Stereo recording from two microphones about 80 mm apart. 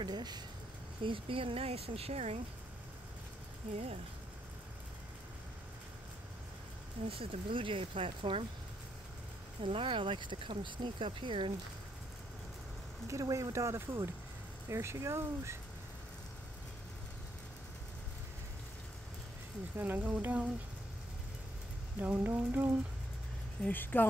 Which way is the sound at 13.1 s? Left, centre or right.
Right.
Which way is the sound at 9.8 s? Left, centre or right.
Right.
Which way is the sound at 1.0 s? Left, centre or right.
Right.